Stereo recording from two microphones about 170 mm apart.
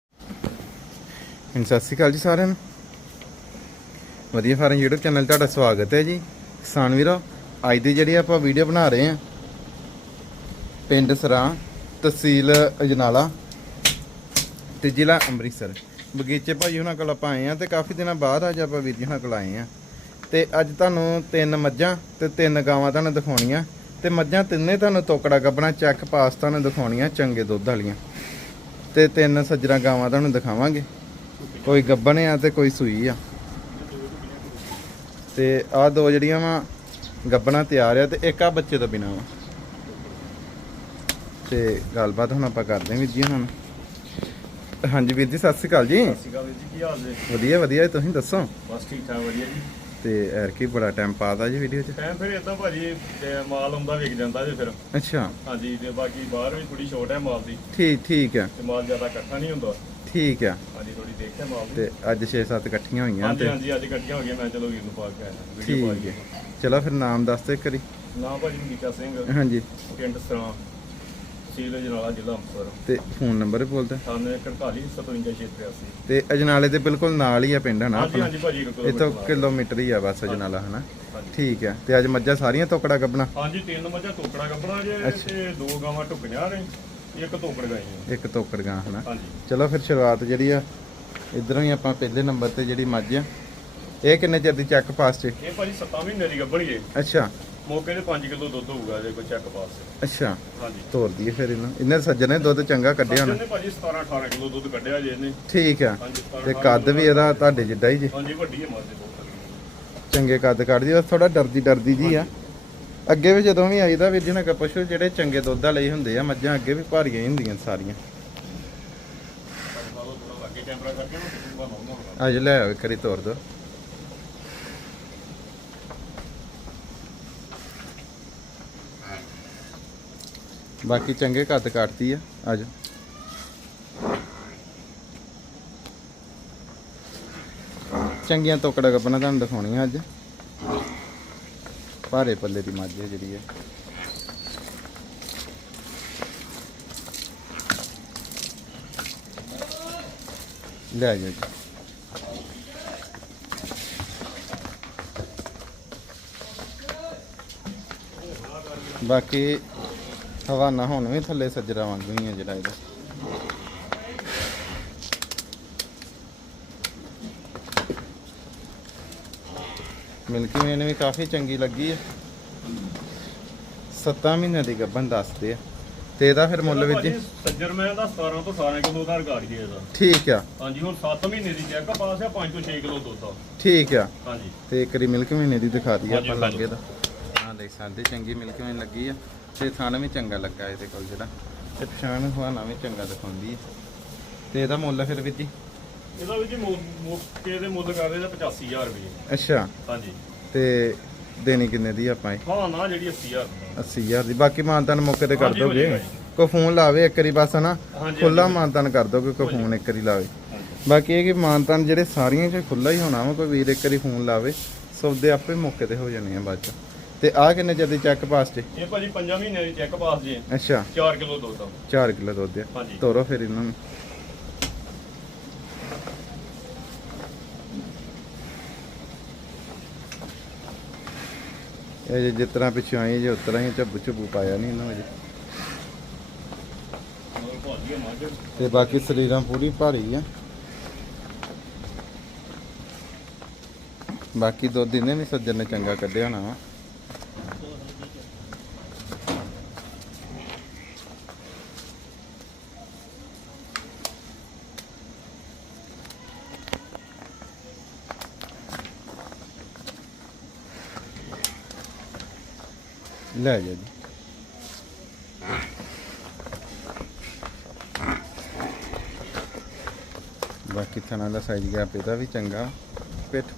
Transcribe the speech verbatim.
ਸਤਿ ਸ਼੍ਰੀ ਅਕਾਲ ਜੀ ਸਾਰਿਆਂ ਨੂੰ। ਵਧੀਆ ਫਾਰਮ YouTube ਚੈਨਲ ਤੁਹਾਡਾ ਸਵਾਗਤ ਹੈ ਜੀ। ਕਿਸਾਨ ਵੀਰੋ, ਅੱਜ ਦੀ ਜਿਹੜੀ ਆਪਾਂ ਵੀਡੀਓ ਬਣਾ ਰਹੇ ਹਾਂ ਪਿੰਡ ਸਰਾਂ, ਤਹਿਸੀਲ ਅਜਨਾਲਾ ਤੇ ਜ਼ਿਲ੍ਹਾ ਅੰਮ੍ਰਿਤਸਰ। ਬਗੀਚੇ ਭਾਈ ਉਹਨਾਂ ਕੋਲ ਆਪਾਂ ਆਏ ਹਾਂ ਤੇ ਕਾਫੀ ਦਿਨਾਂ ਬਾਅਦ ਅੱਜ ਆਪਾਂ ਵੀਰ ਜੀ ਉਹਨਾਂ ਕੋਲ ਆਏ ਹਾਂ ਤੇ ਅੱਜ ਤੁਹਾਨੂੰ ਤਿੰਨ ਮੱਝਾਂ ਤੇ ਤਿੰਨ ਗਾਵਾਂ ਤੁਹਾਨੂੰ ਦਿਖਾਉਣੀਆਂ ਤੇ ਮੱਝਾਂ ਤਿੰਨੇ ਤੁਹਾਨੂੰ ਤੋਕੜਾ ਗੱਭਣਾ ਚੈੱਕ ਪਾਸ ਤੁਹਾਨੂੰ ਦਿਖਾਉਣੀਆਂ, ਚੰਗੇ ਦੁੱਧ ਵਾਲੀਆਂ, ਤੇ ਤਿੰਨ ਸੱਜਰਾਂ ਗਾਵਾਂ ਤੁਹਾਨੂੰ ਦਿਖਾਵਾਂਗੇ। ਕੋਈ ਗੱਭਣ ਆ ਤੇ ਕੋਈ ਸੂਈ ਆ ਤੇ ਆਹ ਦੋ ਜਿਹੜੀਆਂ ਵਾ ਗੱਭਣਾ ਤਿਆਰ ਆ ਤੇ ਇੱਕ ਆ ਬੱਚੇ ਤੋਂ ਬਿਨਾਂ ਵਾ। ਤੇ ਗੱਲਬਾਤ ਹੁਣ ਆਪਾਂ ਕਰਦੇ ਹਾਂ ਵੀਰ ਜੀ ਹੁਣ। ਹਾਂਜੀ ਵੀਰ ਜੀ, ਸਤਿ ਸ਼੍ਰੀ ਅਕਾਲ ਜੀ। ਸਤਿ ਸ਼੍ਰੀ ਅਕਾਲ ਵੀਰ ਜੀ, ਕੀ ਹਾਲ ਜੀ? ਵਧੀਆ ਵਧੀਆ, ਤੁਸੀਂ ਦੱਸੋ? ਬਸ ਠੀਕ ਠਾਕ, ਵਧੀਆ ਜੀ। ਤੇ ਐਰ ਕੀ ਬੜਾ ਟਾਈਮ ਪਾਦਾ ਜੀ ਵੀਡੀਓ 'ਚ? ਟਾਈਮ ਫਿਰ ਇਦਾਂ ਭਾਜੀ ਮਾਲ ਆਉਂਦਾ ਵਿਕ ਜਾਂਦਾ ਜੀ ਫਿਰ। ਅੱਛਾ, ਹਾਂਜੀ। ਤੇ ਬਾਕੀ ਬਾਹਰ ਵੀ ਥੋੜੀ ਛੋਟ ਹੈ ਮਾਲ ਦੀ। ਠੀਕ ਠੀਕ ਹੈ। ਤੇ ਮਾਲ ਜ਼ਿਆਦਾ ਇਕੱਠਾ ਨਹੀਂ ਹੁੰਦਾ। ਠੀਕ ਆ, ਹਾਂਜੀ। ਥੋੜੀ ਦੇਖਿਆ ਮਾਲ ਦੀ। ਤੇ ਅੱਜ ਛੇ ਸੱਤ ਇਕੱਠੀਆਂ ਹੋਈਆਂ ਤੇ ਹਾਂਜੀ ਅੱਜ ਇਕੱਠੀਆਂ ਹੋ ਗਈਆਂ। ਮੈਂ ਚਲੋ ਵੀਰ ਨੂੰ ਪਾ ਕੇ ਆਇਆ ਵੀਡੀਓ ਪਾ ਕੇ। ਚਲੋ ਫਿਰ ਨਾਮ ਦੱਸ ਦੇ ਕਰੀ। ਨਾਮ ਭਾਜੀ ਮੀਕਾ ਸਿੰਘ। ਹਾਂਜੀ। ਪਿੰਡ ਸਰਾਂ, ਤਹਿਸੀਲ ਅਜਨਾਲਾ, ਜ਼ਿਲ੍ਹਾ ਅੰਮ੍ਰਿਤਸਰ। ਤੇ ਫੋਨ ਨੰਬਰ ਬੋਲਦਾ? ਅਠਾਨਵੇਂ ਇਕਤਾਲੀ ਸਤਵੰਜਾ ਛੇ ਤਰਿਆਸੀ। ਤੇ ਅਜਨਾਲੇ ਦੇ ਬਿਲਕੁਲ ਨਾਲ ਹੀ ਆ ਪਿੰਡ, ਹਨਾ? ਹਾਂਜੀ ਹਾਂਜੀ ਭਾਜੀ, ਇੱਥੋਂ ਕਿਲੋਮੀਟਰ ਹੀ ਆ ਬਸ ਅਜਨਾਲਾ, ਹਨਾ? ਠੀਕ ਹੈ। ਤੇ ਅੱਜ ਮੱਝਾਂ ਸਾਰੀਆਂ ਤੋਕੜਾ ਗੱਭਣਾ? ਹਾਂਜੀ, ਤਿੰਨ ਮੱਝਾਂ ਤੋਕੜਾ ਗੱਭਣਾ ਜੇ ਤੇ ਦੋ ਗਾਵਾਂ ਢੁੱਕੀਆਂ ਨੇ, ਇੱਕ ਤੋਕੜ ਗਾਂ ਹੈ। ਇੱਕ ਤੋਕੜ ਗਾਂ, ਹਨਾ? ਹਾਂਜੀ। ਚਲੋ ਫਿਰ ਸ਼ੁਰੂਆਤ ਜਿਹੜੀ ਆ ਇਧਰੋਂ ਹੀ ਆਪਾਂ ਪਹਿਲੇ ਨੰਬਰ ਤੇ ਜਿਹੜੀ ਮੱਝ ਆ, ਇਹ ਕਿੰਨੇ ਚਿਰ ਦੀ ਚੈੱਕ ਪਾਸ 'ਚ? ਇਹ ਭਾਜੀ ਸੱਤਾਂ ਮਹੀਨੇ ਦੀ ਗੱਭਣੀ ਹੈ। ਅੱਛਾ। ਮੌਕੇ ਤੇ ਪੰਜ ਕਿਲੋ ਦੁੱਧ ਹੋਊਗਾ ਜੇ ਕੋਈ ਚੈੱਕ ਪਾਸ। ਅੱਛਾ, ਹਾਂਜੀ। ਤੋਰਦੀ ਹੈ ਫਿਰ ਇਹਨਾਂ ਇਹਨੇ ਸੱਜਣ ਨੇ ਦੁੱਧ ਚੰਗਾ ਕੱਢਿਆ ਹੋਣਾ। ਇਹਨੇ ਭਾਜੀ ਸਤਾਰਾਂ ਅਠਾਰਾਂ ਕਿਲੋ ਦੁੱਧ ਕੱਢਿਆ ਜੇ ਇਹਨੇ। ਠੀਕ ਆ। ਤੇ ਕੱਦ ਵੀ ਇਹਦਾ ਤੁਹਾਡੇ ਜਿੱਡਾ ਹੀ ਜੇ? ਹਾਂਜੀ, ਵੱਡੀ ਹੈ ਮੱਝ, ਬਹੁਤ ਚੰਗੇ ਕੱਦ ਕੱਢਦੀ। ਬਸ ਥੋੜਾ ਡਰਦੀ ਡਰਦੀ ਜੀ ਆ। ਅੱਗੇ ਵੀ ਜਦੋਂ ਵੀ ਆਈਦਾ ਵੀਰ ਜੀ ਨਾ ਪਸ਼ੂ ਜਿਹੜੇ ਚੰਗੇ ਦੁੱਧ ਵਾਲੇ ਹੁੰਦੇ ਆ, ਮੱਝਾਂ ਅੱਗੇ ਵੀ ਭਾਰੀਆਂ ਹੀ ਹੁੰਦੀਆਂ ਸਾਰੀਆਂ। ਅੱਜ ਲੈ ਆਵੇ ਕਰੀ ਤੋਰ ਦੋ। ਬਾਕੀ ਚੰਗੇ ਕੱਦ ਕੱਟਦੀ ਆ। ਅੱਜ ਚੰਗੀਆਂ ਤੋਕੜਾ ਗੱਭਣਾ ਤੁਹਾਨੂੰ ਦਿਖਾਉਣੀਆਂ। ਅੱਜ ਭਾਰੇ ਪੱਲੇ ਦੀ ਮੱਝ ਜਿਹੜੀ ਹੈ। ਲੈ ਜਾਓ ਜੀ। ਬਾਕੀ ਹਵਾਨਾ ਹੁਣ ਵੀ ਥੱਲੇ ਸੱਜਰਾ ਵਾਂਗੂ ਹੀ ਆ ਜਿਹੜਾ ਇਹਦਾ। ਮਿਲਕੀ ਮੈਨੂੰ ਵੀ ਕਾਫੀ ਚੰਗੀ ਲੱਗੀ ਹੈ। ਸੱਤਾਂ ਮਹੀਨਿਆਂ ਦੀ ਗੱਭਣ ਦੱਸਦੇ ਆ। ਤੇ ਇਹਦਾ ਫਿਰ ਮੁੱਲ ਵਿੱਚ ਜੀ ਸੱਜਰ ਮੈਂ ਦਾ ਸਤਾਰਾਂ ਤੋਂ ਅਠਾਰਾਂ ਕਿਲੋ ਦਾ ਰਿਕਾਰਡ ਜੀ ਇਹਦਾ। ਠੀਕ ਆ। ਹਾਂਜੀ, ਹੁਣ ਸੱਤ ਮਹੀਨੇ ਦੀ ਚੈੱਕ ਪਾਸ ਆ, ਪੰਜ ਤੋਂ ਛੇ ਕਿਲੋ ਦੁੱਧ ਆ। ਠੀਕ ਆ। ਹਾਂਜੀ। ਤੇ ਇੱਕ ਰੀ ਮਿਲਕ ਮਹੀਨੇ ਦੀ ਦਿਖਾ ਦਈਏ ਆਪਾਂ ਲੱਗੇ ਦਾ। ਹਾਂ, ਦੇਖ ਸਕਦੇ ਚੰਗੀ ਮਿਲਕ ਮਹੀਨੇ ਲੱਗੀ ਆ ਤੇ ਥਾਣਾ ਵੀ ਚੰਗਾ ਲੱਗਾ ਇਹਦੇ ਕੋਲ ਜਿਹੜਾ। ਤੇ ਪਛਾਣ ਹਵਾਨਾ ਵੀ ਚੰਗਾ ਦਿਖਾਉਂਦੀ ਹੈ। ਤੇ ਇਹਦਾ ਮੁੱਲ ਫਿਰ ਵੀਰ ਜੀ? ਇਹਦਾ ਵੀ ਜੀ ਮੌਕੇ ਦੇ ਮੁੱਲ ਕਰਦੇ ਦਾ ਪਚਾਸੀ ਹਜ਼ਾਰ ਰੁਪਏ। ਅੱਛਾ। ਹਾਂਜੀ। ਤੇ ਦੇਣੀ ਕਿੰਨੇ ਦੀ ਆਪਾਂ? ਹਾਂ ਨਾ ਜਿਹੜੀ ਅੱਸੀ ਹਜ਼ਾਰ। ਅੱਸੀ ਹਜ਼ਾਰ ਦੀ। ਬਾਕੀ ਮਾਨਤਾਨ ਮੌਕੇ ਤੇ ਕਰ ਦੋਗੇ? ਕੋਈ ਫੋਨ ਲਾਵੇ ਇੱਕ ਵਾਰੀ ਬਸ, ਹਨਾ? ਖੁੱਲਾ ਮਾਨਤਾਨ ਕਰ ਦੋਗੇ ਕੋਈ ਫੋਨ ਇੱਕ ਵਾਰੀ ਲਾਵੇ। ਬਾਕੀ ਇਹ ਕਿ ਮਾਨਤਾਨ ਜਿਹੜੇ ਸਾਰੀਆਂ ਚ ਖੁੱਲਾ ਹੀ ਹੋਣਾ ਵਾ। ਕੋਈ ਵੀਰ ਇੱਕ ਵਾਰੀ ਫੋਨ ਲਾਵੇ, ਸੌਦੇ ਆਪੇ ਮੌਕੇ ਤੇ ਹੋ ਜਾਣੇ ਆ ਬਾਅਦ ਚ। ਤੇ ਆਹ ਕਿੰਨੇ ਚਿਰ ਦੀ ਚੈੱਕ ਪਾਸ 'ਚ? ਇਹ ਭਾਜੀ ਪੰਜਾਂ ਮਹੀਨਿਆਂ ਦੀ ਚੈੱਕ ਪਾਸ ਜੀ। ਅੱਛਾ। ਚਾਰ ਕਿਲੋ ਦੁੱਧ ਆ। ਚਾਰ ਕਿਲੋ ਦੁੱਧ ਆ। ਹਾਂਜੀ। ਤੋਰੋ ਫਿਰ ਇਹਨਾਂ ਨੂੰ। ਇਹ ਜਿਸ ਤਰ੍ਹਾਂ ਪਿੱਛੇ ਆਈ ਜੇ ਉਤਰਾ ਹੀ ਝੱਬੂ ਝੱਬੂ ਪਾਇਆ ਨਹੀਂ ਇਹਨਾਂ ਵਿੱਚ। ਤੇ ਬਾਕੀ ਸਰੀਰਾਂ ਪੂਰੀ ਭਾਰੀ ਆ। ਬਾਕੀ ਦੁੱਧ ਇਹਨੇ ਵੀ ਸੱਜਣ ਨੇ ਚੰਗਾ ਕੱਢਿਆ ਹੋਣਾ ਵਾ। ਲੈ ਜਾ ਜੀ। ਬਾਕੀ ਥਣਾ ਦਾ ਸਾਈਜ਼ ਗਿਆ ਇਹਦਾ ਵੀ ਚੰਗਾ। ਪਿੱਠ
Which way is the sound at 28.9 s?
20° left (ahead or behind).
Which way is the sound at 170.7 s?
10° left (ahead or behind).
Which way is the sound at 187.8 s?
15° left (ahead or behind).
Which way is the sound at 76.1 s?
15° left (ahead or behind).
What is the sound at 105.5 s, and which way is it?
Speech, 15° left (ahead or behind).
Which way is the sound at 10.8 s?
20° left (ahead or behind).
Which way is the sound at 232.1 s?
20° left (ahead or behind).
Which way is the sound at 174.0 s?
15° left (ahead or behind).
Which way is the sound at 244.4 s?
20° left (ahead or behind).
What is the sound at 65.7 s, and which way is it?
Speech, 15° left (ahead or behind).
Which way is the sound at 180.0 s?
15° left (ahead or behind).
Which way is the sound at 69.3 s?
10° left (ahead or behind).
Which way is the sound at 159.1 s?
15° left (ahead or behind).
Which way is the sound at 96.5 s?
15° left (ahead or behind).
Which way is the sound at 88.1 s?
15° left (ahead or behind).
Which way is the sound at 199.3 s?
15° left (ahead or behind).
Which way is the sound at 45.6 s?
10° left (ahead or behind).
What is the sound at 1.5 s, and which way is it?
Speech, 20° left (ahead or behind).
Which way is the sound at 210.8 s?
5° left (ahead or behind).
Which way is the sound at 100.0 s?
15° left (ahead or behind).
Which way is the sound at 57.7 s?
15° left (ahead or behind).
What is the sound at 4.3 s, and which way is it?
Speech, 15° left (ahead or behind).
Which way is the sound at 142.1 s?
20° left (ahead or behind).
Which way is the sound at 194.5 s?
5° left (ahead or behind).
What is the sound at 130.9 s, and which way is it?
Speech, 20° left (ahead or behind).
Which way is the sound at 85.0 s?
20° left (ahead or behind).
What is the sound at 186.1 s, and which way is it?
Speech, 15° left (ahead or behind).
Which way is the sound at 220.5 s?
15° left (ahead or behind).